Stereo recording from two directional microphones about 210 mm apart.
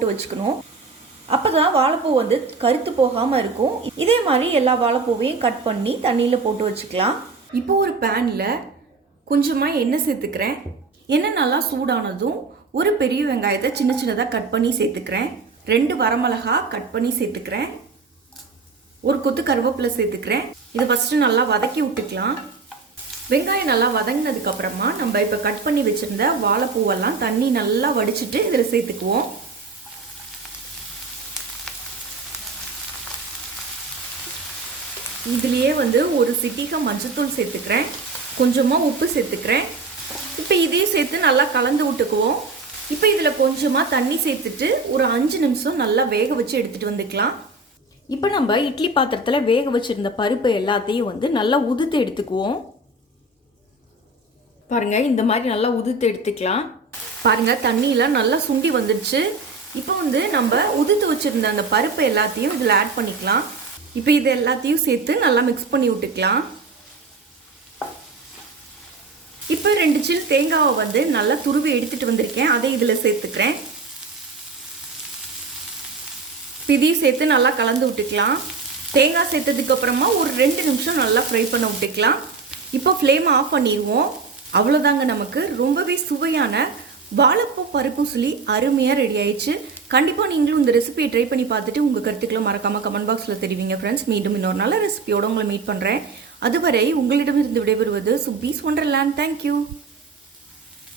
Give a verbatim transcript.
வச்சுக்கணும். அப்பதான் வாழைப்பூ வந்து கருத்து போகாம இருக்கும். இதே மாதிரி எல்லா வாழைப்பூவையும் கட் பண்ணி தண்ணியில போட்டு வச்சுக்கலாம். இப்போ ஒரு பேன்ல கொஞ்சமா எண்ணெய் சேர்த்துக்கிறேன். எண்ணெய் நல்லா சூடானதும் ஒரு பெரிய வெங்காயத்தை சின்ன சின்னதா கட் பண்ணி சேர்த்துக்கிறேன். ரெண்டு வரமிளகா கட் பண்ணி சேர்த்துக்கிறேன். ஒரு கொத்து கருவேப்பிலை சேர்த்துக்கிறேன். இதை ஃபர்ஸ்ட் நல்லா வதக்கி விட்டுக்கலாம். வெங்காயம் நல்லா வதங்கினதுக்கு அப்புறமா நம்ம இப்ப கட் பண்ணி வச்சிருந்த வாழைப்பூவெல்லாம் தண்ணி நல்லா வடிச்சிட்டு இதுல சேர்த்துக்குவோம். இதுலயே வந்து ஒரு சிட்டிகை மஞ்சத்தூள் சேர்த்துக்கிறேன். கொஞ்சமா உப்பு சேர்த்துக்கிறேன். இப்ப இதையும் சேர்த்து நல்லா கலந்து விட்டுக்குவோம். இப்ப இதுல கொஞ்சமா தண்ணி சேர்த்துட்டு ஒரு அஞ்சு நிமிஷம் நல்லா வேக வச்சு எடுத்துட்டு வந்துக்கலாம். இப்ப நம்ம இட்லி பாத்திரத்துல வேக வச்சிருந்த பருப்பு எல்லாத்தையும் வந்து நல்லா உதுத்து எடுத்துக்குவோம். பாருங்க, இந்த மாதிரி நல்லா உதுத்து எடுத்துக்கலாம். பாருங்க, தண்ணியெல்லாம் நல்லா சுண்டி வந்துடுச்சு. இப்போ வந்து நம்ம உதுத்து வச்சிருந்த அந்த பருப்பு எல்லாத்தையும் இதில் ஆட் பண்ணிக்கலாம். இப்போ இது எல்லாத்தையும் சேர்த்து நல்லா மிக்ஸ் பண்ணி விட்டுக்கலாம். இப்போ ரெண்டு சில் தேங்காவை வந்து நல்லா துருவி எடுத்துட்டு வந்திருக்கேன். அதை இதில் சேர்த்துக்கிறேன். இதையும் சேர்த்து நல்லா கலந்து விட்டுக்கலாம். தேங்காய் சேர்த்ததுக்கு அப்புறமா ஒரு ரெண்டு நிமிஷம் நல்லா ஃப்ரை பண்ண விட்டுக்கலாம். இப்போ ஃப்ளேம் ஆஃப் பண்ணிடுவோம். அவ்வளோதாங்க, நமக்கு ரொம்பவே சுவையான வாழைப்பூ பருப்பூசலி அருமையாக ரெடி ஆயிடுச்சு. கண்டிப்பாக நீங்களும் இந்த ரெசிபியை ட்ரை பண்ணி பார்த்துட்டு உங்கள் கருத்துக்களை மறக்காமல் கமெண்ட் பாக்ஸில் தெரிவிங்க ஃப்ரெண்ட்ஸ். மீண்டும் இன்னொரு நல்ல ரெசிபியோடு உங்களை மீட் பண்ணுறேன். அதுவரை உங்களிடமிருந்து விடைபெறுவது சுப்பீஸ் ஒண்டர்லேண்ட். தேங்க்யூ.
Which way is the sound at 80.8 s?
50° right (ahead or behind).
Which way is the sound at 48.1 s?
20° left (ahead or behind).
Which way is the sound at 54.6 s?
35° left (ahead or behind).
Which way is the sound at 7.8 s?
45° right (ahead or behind).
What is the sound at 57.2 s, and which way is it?
Speech, 55° right (ahead or behind).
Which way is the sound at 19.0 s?
50° right (ahead or behind).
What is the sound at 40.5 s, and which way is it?
A woman's voice, 55° right (ahead or behind).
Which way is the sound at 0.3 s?
25° right (ahead or behind).